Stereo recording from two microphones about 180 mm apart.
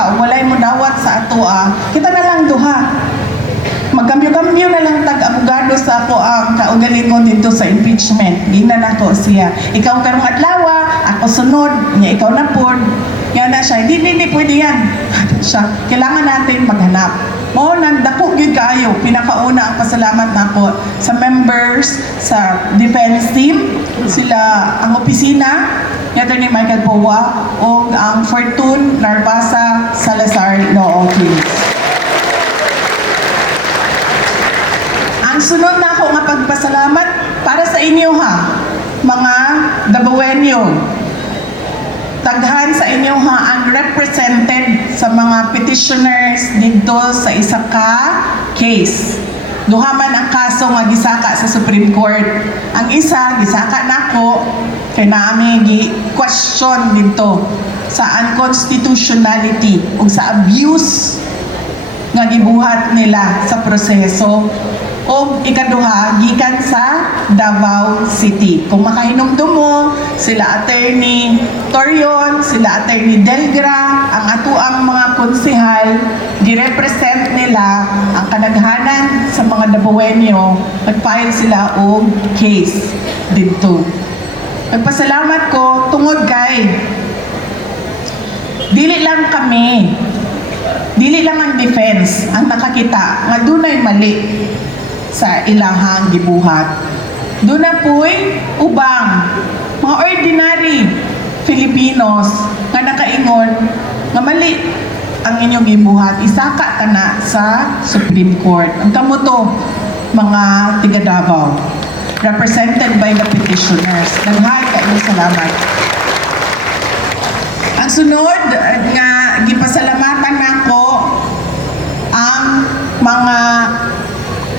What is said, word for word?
Walay mo dawat sa ato ah. Kita na lang duha. Magkamyo-kamyo na lang tag-abogado sa ako ang kaugali ko dito sa impeachment. Gina na ko siya. Ikaw karong adlaw, ako sunod, niya ikaw na po. Yan na siya. Hindi, hindi, pwede yan. Siya. Kailangan natin maghanap. O, nagdako yun kayo. Pinakauna ang pasalamat na po sa members sa defense team, sila ang opisina, yato ni Michael Powa, o ang Fortune Narvasa Salazar Law Office. Ang sunod na ako nga pagpasalamat para sa inyo ha, mga Dabawenyo. Taghan sa inyo ha ang represented sa mga petitioners dito sa isa ka case. Duha man ang kaso nga gisaka sa Supreme Court. Ang isa gisaka nako kay naami gi question dito sa unconstitutionality ug sa abuse nga gibuhat nila sa proseso. O ikaduha, gikan sa Davao City. Kung makahinumdum mo, sila Attorney Torion, sila Attorney Delgra, ang ato ang mga konsehal, di-represent nila ang kanaghanan sa mga Dabawenyo, nag-file sila og case dito. Nagpasalamat ko tungod kay dili lang kami, dili lang ang defense ang nakakita nga dunay mali sa ilahang gibuhat. Doon na po'y ubang, mga ordinary Filipinos nga nakaingon nga mali ang inyong gibuhat. Isaka ka na sa Supreme Court. Ang kamuto, mga tiga Davao, represented by the petitioners. Naghay kayo salamat. Ang sunod nga gipasalamatan nako ang mga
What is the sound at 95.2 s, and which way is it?
A woman's voice, 30° right (ahead or behind).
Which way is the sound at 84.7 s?
30° right (ahead or behind).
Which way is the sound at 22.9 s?
25° right (ahead or behind).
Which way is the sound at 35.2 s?
25° right (ahead or behind).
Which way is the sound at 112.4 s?
30° right (ahead or behind).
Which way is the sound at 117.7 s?
45° left (ahead or behind).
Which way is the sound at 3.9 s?
25° right (ahead or behind).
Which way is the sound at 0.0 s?
25° right (ahead or behind).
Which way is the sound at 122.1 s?
25° left (ahead or behind).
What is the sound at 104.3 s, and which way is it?
A woman's voice, 25° right (ahead or behind).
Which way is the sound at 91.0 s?
30° right (ahead or behind).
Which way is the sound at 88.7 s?
25° right (ahead or behind).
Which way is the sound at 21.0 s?
30° right (ahead or behind).